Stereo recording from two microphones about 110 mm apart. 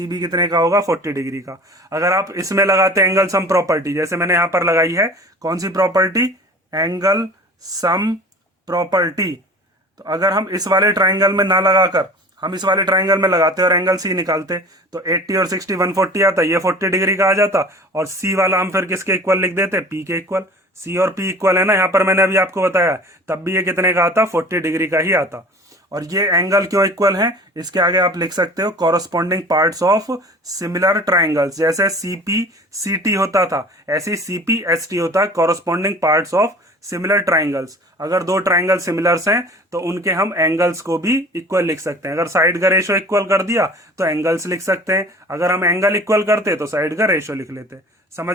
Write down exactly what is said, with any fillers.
भी कितने का होगा, चालीस डिग्री का। अगर आप इसमें लगाते हैं एंगल सम प्रॉपर्टी, जैसे मैंने यहाँ पर लगाई है कौन सी प्रॉपर्टी, एंगल सम प्रॉपर्टी, तो अगर हम इस वाले ट्राइंगल में ना लगाकर हम इस वाले ट्राइंगल में लगाते और एंगल सी निकालते तो अस्सी और साठ एक सौ चालीस आता, ये चालीस डिग्री का आ जाता, और सी वाला हम फिर किसके इक्वल लिख देते, पी के इक्वल। सी और पी इक्वल है ना, यहाँ पर मैंने अभी आपको बताया, तब भी ये कितने का आता, चालीस डिग्री का ही आता। और ये एंगल क्यों इक्वल है, इसके आगे आप लिख सकते हो corresponding parts of similar triangles. जैसे सीपी सीटी होता था, ऐसे ही सीपी एसटी होता है, corresponding parts of similar triangles. अगर दो ट्राइंगल सिमिलर्स हैं तो उनके हम एंगल्स को भी इक्वल लिख सकते हैं। अगर साइड का रेशो इक्वल कर दिया तो एंगल्स लिख सकते हैं, अगर हम एंगल इक्वल करते तो साइड का रेशो लिख लेते। समझ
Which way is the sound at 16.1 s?
30° right (ahead or behind).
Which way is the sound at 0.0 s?
40° right (ahead or behind).